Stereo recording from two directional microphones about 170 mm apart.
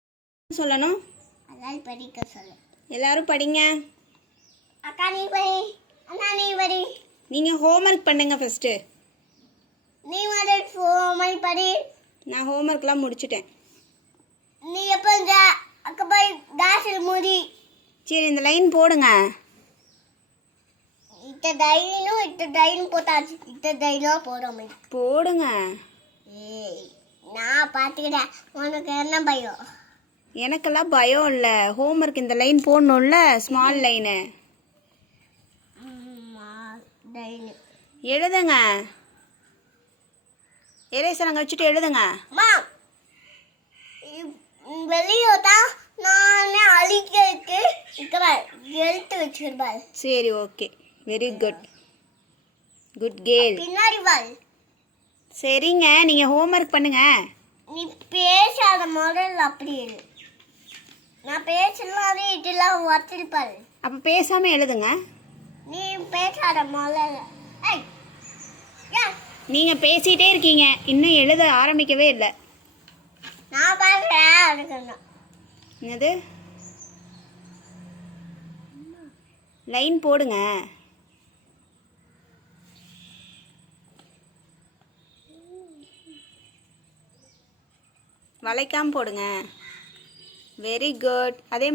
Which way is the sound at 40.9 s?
35° left (ahead or behind).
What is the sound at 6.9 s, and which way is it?
A woman's voice, 50° left (ahead or behind).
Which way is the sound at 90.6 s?
35° left (ahead or behind).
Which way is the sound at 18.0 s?
50° left (ahead or behind).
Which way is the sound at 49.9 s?
40° left (ahead or behind).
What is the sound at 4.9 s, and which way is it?
Child singing, 15° left (ahead or behind).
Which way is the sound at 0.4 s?
55° left (ahead or behind).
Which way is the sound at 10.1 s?
20° left (ahead or behind).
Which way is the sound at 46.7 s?
15° left (ahead or behind).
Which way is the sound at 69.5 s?
45° left (ahead or behind).